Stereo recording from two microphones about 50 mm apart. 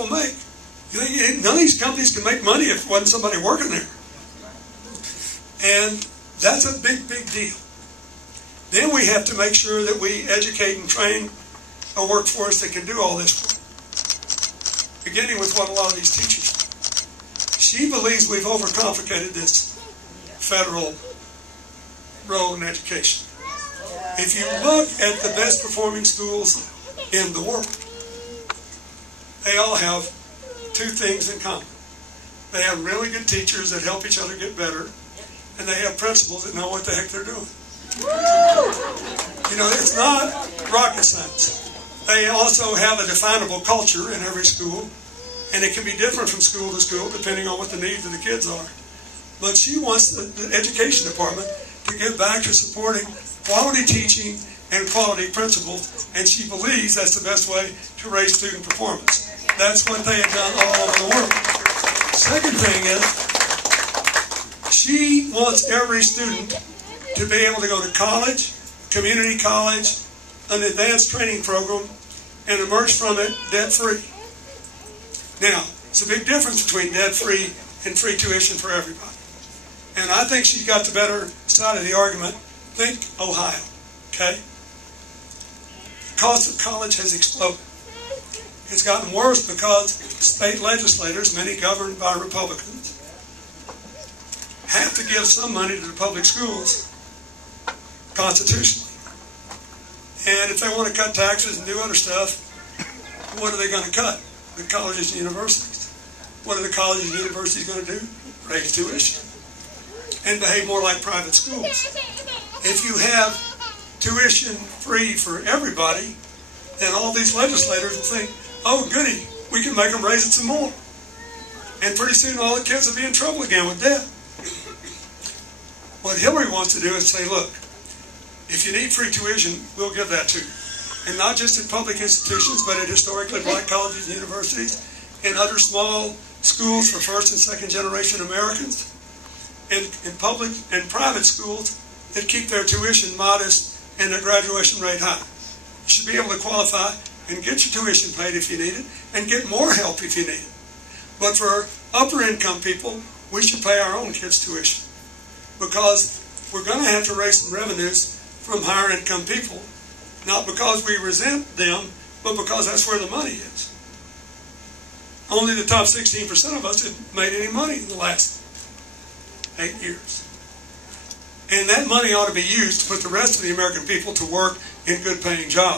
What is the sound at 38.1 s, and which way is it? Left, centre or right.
A man's voice, right.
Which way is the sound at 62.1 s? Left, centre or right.
Right.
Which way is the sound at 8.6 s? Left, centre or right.
Right.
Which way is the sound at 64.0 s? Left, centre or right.
Right.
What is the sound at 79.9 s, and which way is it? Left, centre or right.
A man's voice, right.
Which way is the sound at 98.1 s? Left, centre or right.
Right.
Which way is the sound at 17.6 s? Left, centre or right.
Right.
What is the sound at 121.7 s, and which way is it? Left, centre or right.
Speech, right.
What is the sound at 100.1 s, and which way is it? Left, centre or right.
Speech, right.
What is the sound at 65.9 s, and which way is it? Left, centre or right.
A man's voice, right.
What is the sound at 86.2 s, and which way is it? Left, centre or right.
A man's voice, right.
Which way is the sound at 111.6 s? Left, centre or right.
Left.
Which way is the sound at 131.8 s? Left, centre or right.
Right.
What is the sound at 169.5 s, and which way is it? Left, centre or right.
A man's voice, right.